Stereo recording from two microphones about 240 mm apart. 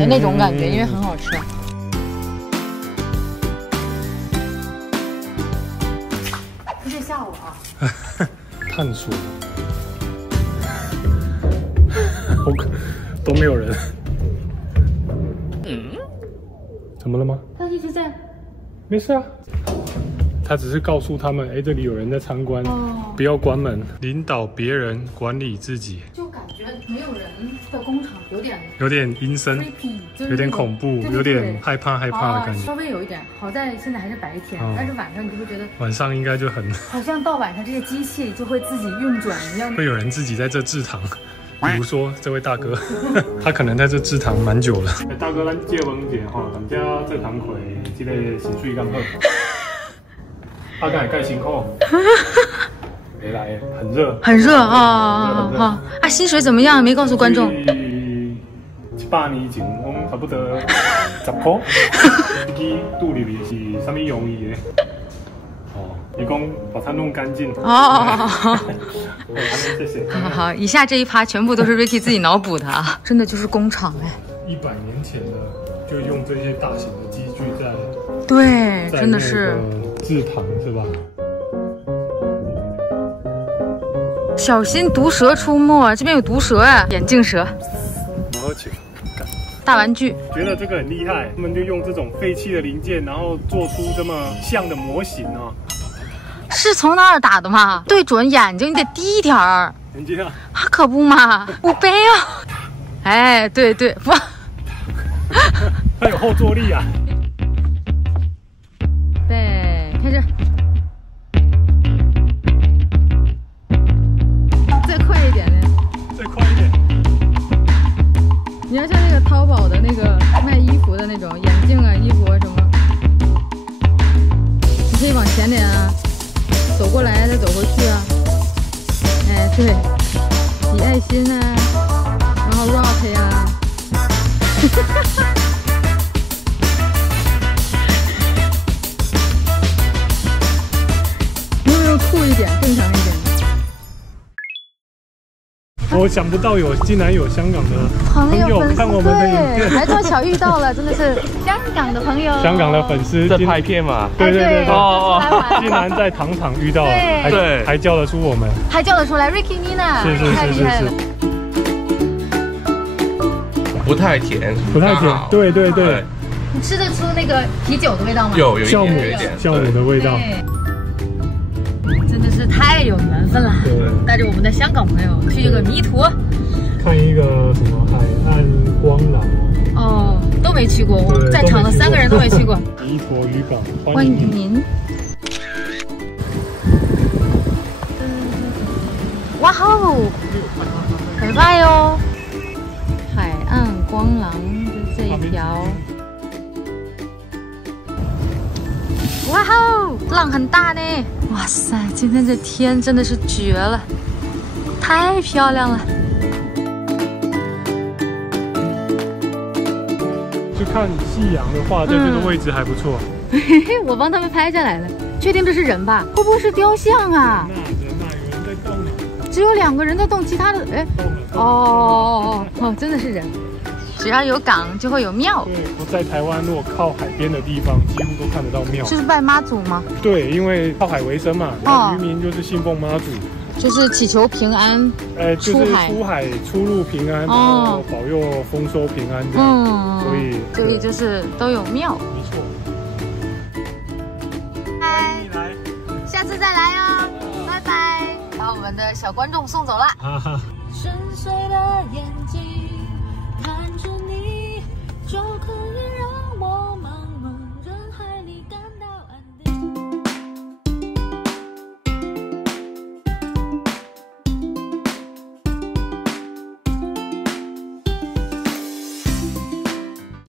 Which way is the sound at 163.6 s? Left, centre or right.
Centre.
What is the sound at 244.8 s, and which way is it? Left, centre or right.
Music, centre.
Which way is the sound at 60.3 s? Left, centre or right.
Centre.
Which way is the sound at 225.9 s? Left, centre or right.
Centre.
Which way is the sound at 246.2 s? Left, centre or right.
Centre.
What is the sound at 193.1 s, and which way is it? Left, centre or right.
Music, centre.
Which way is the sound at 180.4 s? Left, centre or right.
Centre.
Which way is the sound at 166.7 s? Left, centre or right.
Centre.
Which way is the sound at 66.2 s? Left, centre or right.
Centre.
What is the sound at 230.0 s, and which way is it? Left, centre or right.
Speech, centre.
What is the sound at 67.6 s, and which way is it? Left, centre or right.
A woman's voice, centre.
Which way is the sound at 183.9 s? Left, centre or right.
Centre.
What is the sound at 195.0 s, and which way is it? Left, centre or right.
Speech, centre.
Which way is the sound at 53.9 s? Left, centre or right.
Centre.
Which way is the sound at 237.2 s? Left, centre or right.
Right.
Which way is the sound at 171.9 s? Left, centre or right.
Centre.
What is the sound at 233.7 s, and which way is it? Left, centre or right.
Speech, centre.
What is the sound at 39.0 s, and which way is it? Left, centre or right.
Speech, centre.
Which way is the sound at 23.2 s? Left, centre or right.
Centre.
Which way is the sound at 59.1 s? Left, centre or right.
Centre.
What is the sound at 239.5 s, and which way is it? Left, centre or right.
Speech, centre.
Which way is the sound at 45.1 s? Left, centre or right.
Centre.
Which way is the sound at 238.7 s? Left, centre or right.
Centre.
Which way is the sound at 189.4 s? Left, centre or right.
Centre.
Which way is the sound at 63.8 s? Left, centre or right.
Centre.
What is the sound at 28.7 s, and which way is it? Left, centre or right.
Speech, centre.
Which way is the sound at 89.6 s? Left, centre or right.
Centre.